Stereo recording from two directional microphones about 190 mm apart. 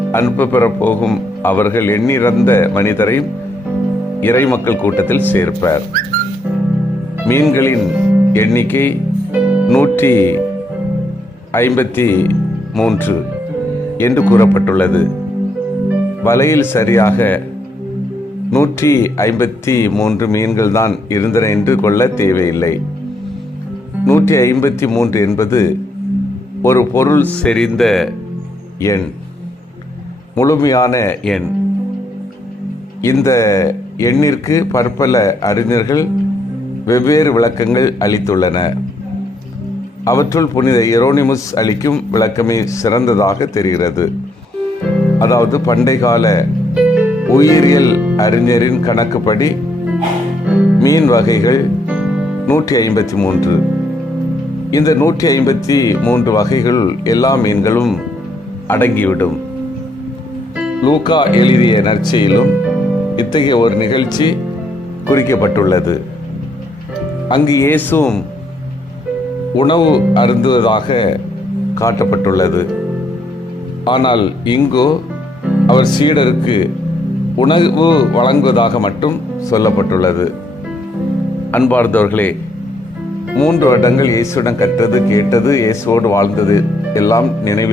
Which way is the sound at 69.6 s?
25° left (ahead or behind).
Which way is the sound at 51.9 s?
5° right (ahead or behind).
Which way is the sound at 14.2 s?
10° left (ahead or behind).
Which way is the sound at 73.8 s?
25° left (ahead or behind).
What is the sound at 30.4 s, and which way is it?
Speech, 20° left (ahead or behind).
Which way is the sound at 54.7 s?
20° left (ahead or behind).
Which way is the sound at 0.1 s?
10° left (ahead or behind).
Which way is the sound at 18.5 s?
15° left (ahead or behind).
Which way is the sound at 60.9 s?
25° left (ahead or behind).